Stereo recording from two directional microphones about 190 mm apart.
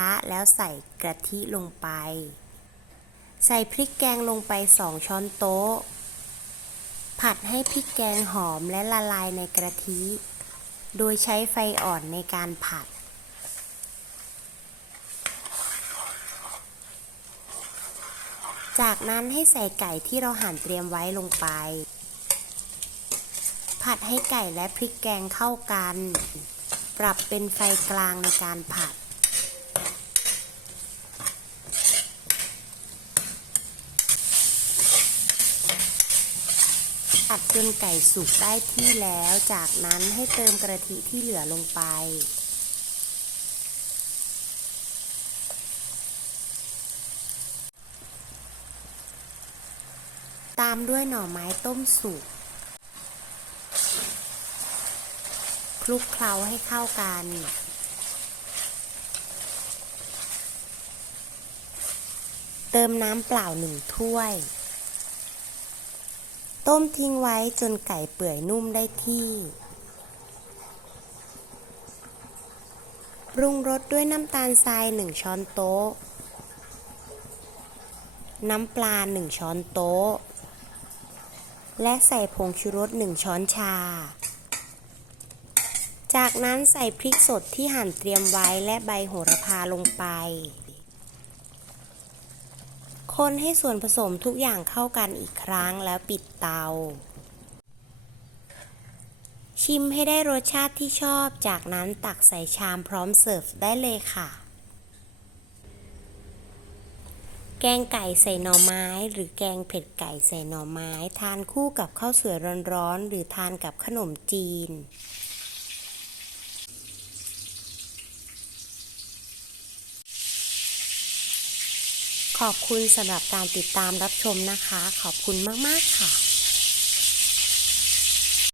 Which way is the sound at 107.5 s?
10° right (ahead or behind).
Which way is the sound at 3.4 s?
15° right (ahead or behind).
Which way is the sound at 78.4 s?
15° right (ahead or behind).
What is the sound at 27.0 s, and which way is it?
Speech, 20° right (ahead or behind).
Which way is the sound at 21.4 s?
20° right (ahead or behind).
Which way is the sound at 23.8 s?
20° right (ahead or behind).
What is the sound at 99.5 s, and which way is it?
A woman's voice, 10° right (ahead or behind).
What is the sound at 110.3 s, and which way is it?
A woman's voice, 25° right (ahead or behind).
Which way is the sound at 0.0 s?
15° right (ahead or behind).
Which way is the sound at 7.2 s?
20° right (ahead or behind).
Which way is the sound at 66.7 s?
15° right (ahead or behind).